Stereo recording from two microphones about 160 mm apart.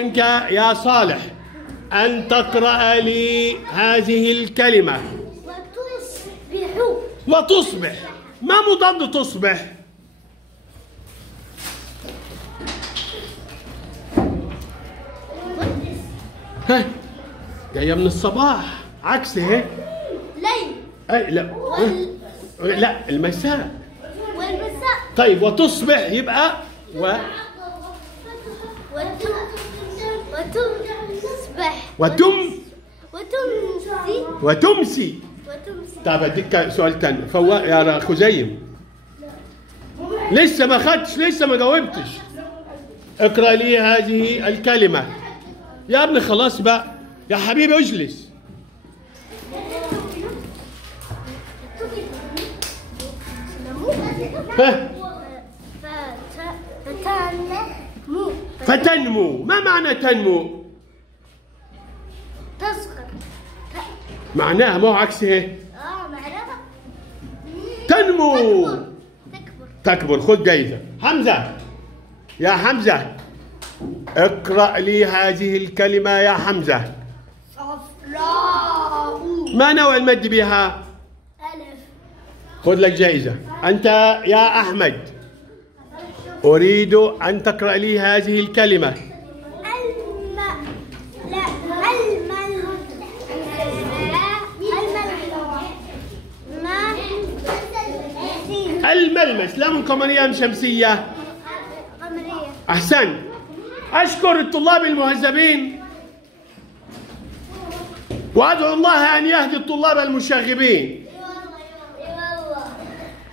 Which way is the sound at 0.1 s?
25° left (ahead or behind).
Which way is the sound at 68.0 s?
25° left (ahead or behind).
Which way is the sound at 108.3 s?
25° left (ahead or behind).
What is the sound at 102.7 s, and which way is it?
A man's voice, 20° left (ahead or behind).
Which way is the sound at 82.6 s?
30° left (ahead or behind).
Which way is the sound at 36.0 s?
35° left (ahead or behind).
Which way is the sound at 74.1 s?
20° left (ahead or behind).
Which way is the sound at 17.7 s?
30° left (ahead or behind).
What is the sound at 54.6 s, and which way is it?
A man's voice, 35° left (ahead or behind).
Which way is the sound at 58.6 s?
25° left (ahead or behind).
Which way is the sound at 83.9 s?
40° left (ahead or behind).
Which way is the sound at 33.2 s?
5° right (ahead or behind).